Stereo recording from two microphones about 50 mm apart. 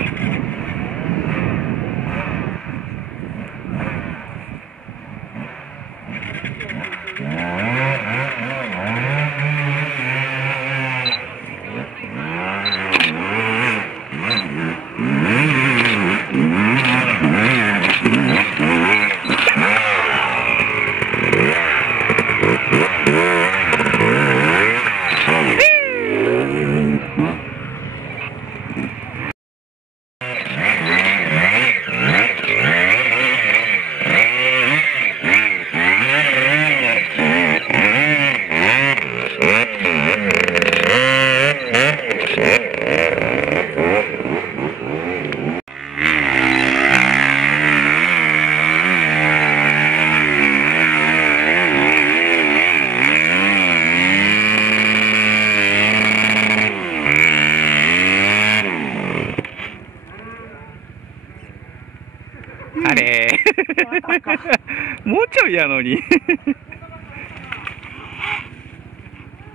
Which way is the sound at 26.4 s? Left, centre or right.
Right.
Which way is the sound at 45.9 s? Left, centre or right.
Centre.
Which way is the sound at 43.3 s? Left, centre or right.
Centre.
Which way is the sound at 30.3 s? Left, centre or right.
Centre.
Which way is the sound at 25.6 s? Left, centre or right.
Right.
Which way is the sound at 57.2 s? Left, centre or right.
Left.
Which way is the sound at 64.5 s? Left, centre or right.
Right.